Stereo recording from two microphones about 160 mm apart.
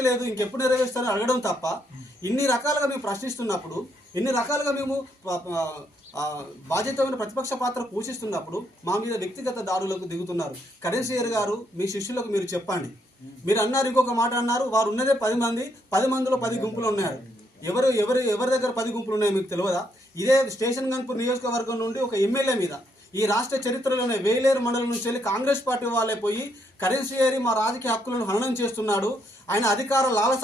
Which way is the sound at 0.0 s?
20° left (ahead or behind).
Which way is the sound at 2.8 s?
15° left (ahead or behind).